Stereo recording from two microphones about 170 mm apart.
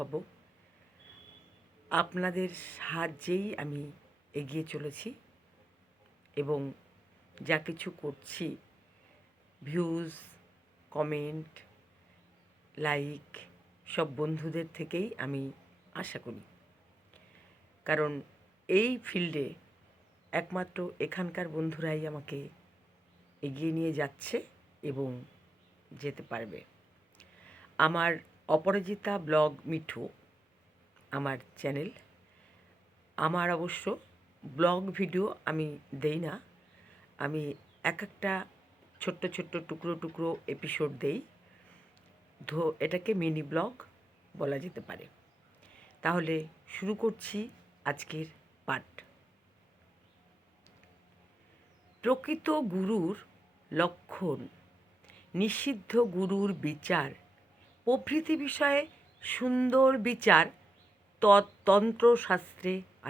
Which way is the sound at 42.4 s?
10° left (ahead or behind).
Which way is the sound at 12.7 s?
10° left (ahead or behind).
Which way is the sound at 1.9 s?
10° left (ahead or behind).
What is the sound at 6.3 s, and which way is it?
Speech, 5° left (ahead or behind).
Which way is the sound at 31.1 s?
5° left (ahead or behind).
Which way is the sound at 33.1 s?
10° left (ahead or behind).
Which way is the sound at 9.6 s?
10° left (ahead or behind).